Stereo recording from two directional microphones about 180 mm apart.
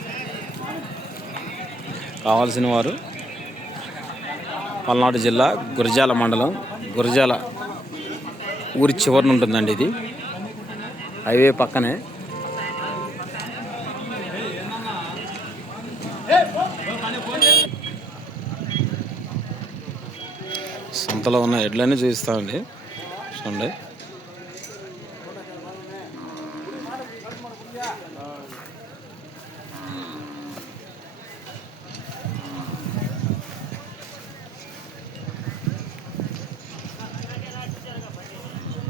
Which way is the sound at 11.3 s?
10° left (ahead or behind).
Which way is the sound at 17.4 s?
55° left (ahead or behind).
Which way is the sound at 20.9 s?
Centre (ahead or behind).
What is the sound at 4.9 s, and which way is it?
A man's voice, centre (ahead or behind).